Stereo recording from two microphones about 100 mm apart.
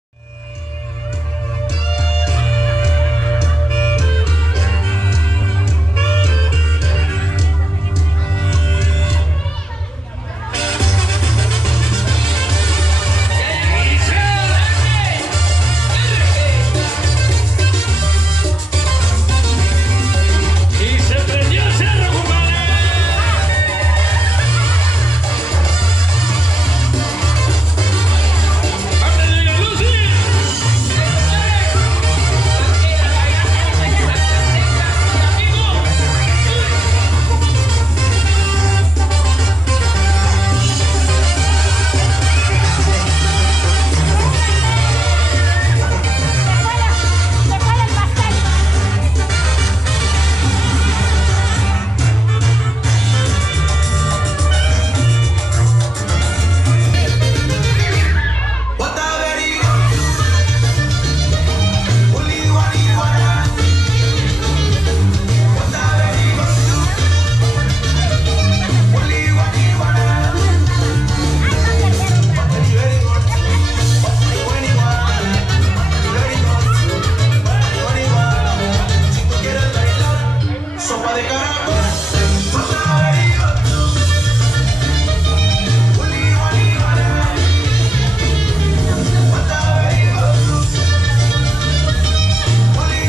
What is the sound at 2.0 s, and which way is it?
Music, 30° left (ahead or behind).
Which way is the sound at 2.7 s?
20° left (ahead or behind).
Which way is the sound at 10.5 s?
30° left (ahead or behind).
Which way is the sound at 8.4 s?
25° left (ahead or behind).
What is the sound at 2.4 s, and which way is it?
Music, 10° left (ahead or behind).